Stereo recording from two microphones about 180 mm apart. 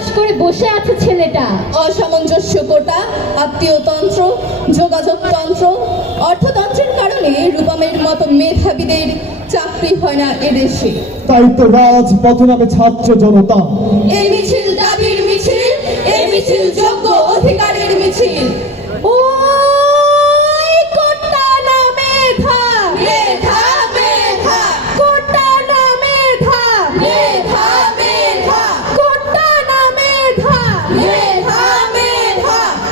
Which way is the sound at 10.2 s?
35° right (ahead or behind).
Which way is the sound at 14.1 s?
35° right (ahead or behind).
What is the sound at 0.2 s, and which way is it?
A woman's voice, 35° right (ahead or behind).